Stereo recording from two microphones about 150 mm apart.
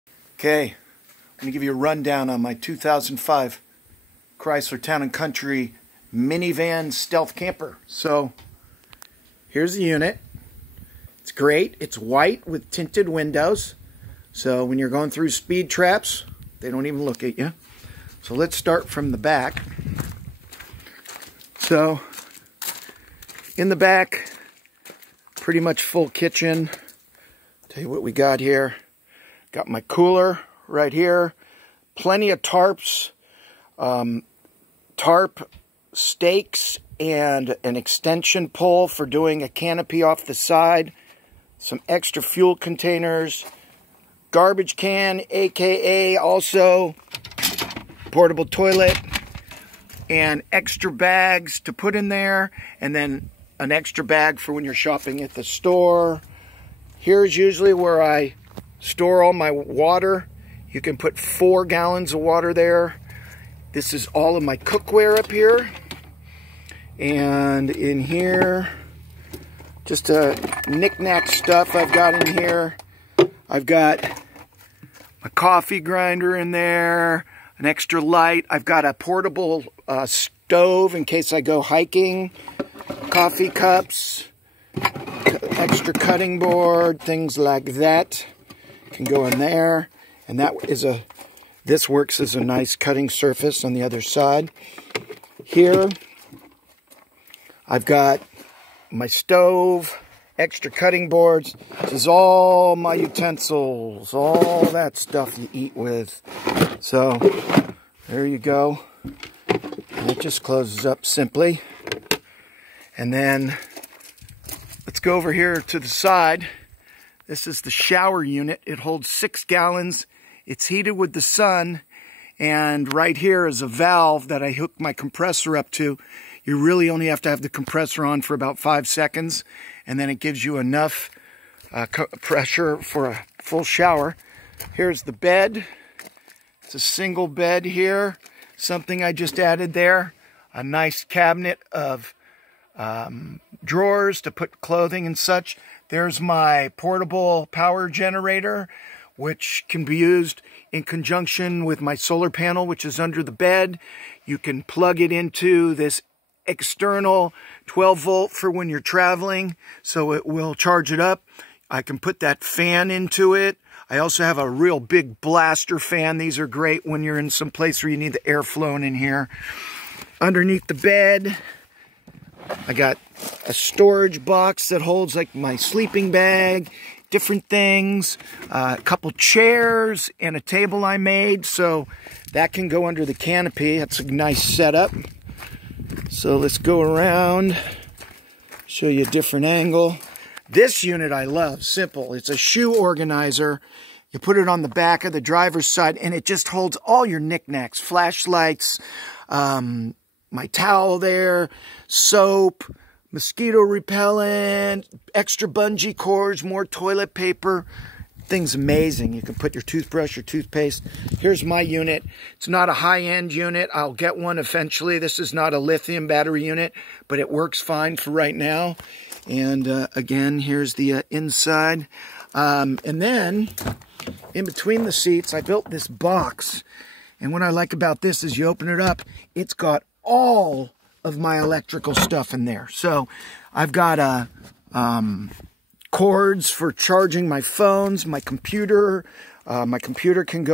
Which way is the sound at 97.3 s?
25° right (ahead or behind).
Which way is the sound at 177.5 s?
45° right (ahead or behind).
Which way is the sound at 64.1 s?
10° left (ahead or behind).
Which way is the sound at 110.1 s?
35° right (ahead or behind).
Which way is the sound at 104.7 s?
15° right (ahead or behind).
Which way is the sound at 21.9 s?
15° right (ahead or behind).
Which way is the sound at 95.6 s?
45° right (ahead or behind).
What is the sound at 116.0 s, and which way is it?
Speech, centre (ahead or behind).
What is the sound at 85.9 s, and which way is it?
Speech, 20° right (ahead or behind).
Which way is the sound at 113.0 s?
Centre (ahead or behind).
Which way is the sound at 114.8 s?
10° right (ahead or behind).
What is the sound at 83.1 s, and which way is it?
Speech, 15° right (ahead or behind).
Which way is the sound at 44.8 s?
10° right (ahead or behind).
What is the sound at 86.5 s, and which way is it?
Speech, 40° right (ahead or behind).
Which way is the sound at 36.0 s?
10° right (ahead or behind).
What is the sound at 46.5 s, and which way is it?
Speech, 25° right (ahead or behind).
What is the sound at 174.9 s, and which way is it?
Speech, 75° right (ahead or behind).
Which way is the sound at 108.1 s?
35° right (ahead or behind).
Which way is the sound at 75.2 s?
10° right (ahead or behind).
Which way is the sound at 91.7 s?
15° right (ahead or behind).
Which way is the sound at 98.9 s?
15° right (ahead or behind).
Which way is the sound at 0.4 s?
Centre (ahead or behind).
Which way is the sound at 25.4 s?
15° right (ahead or behind).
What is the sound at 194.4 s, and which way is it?
Speech, 25° right (ahead or behind).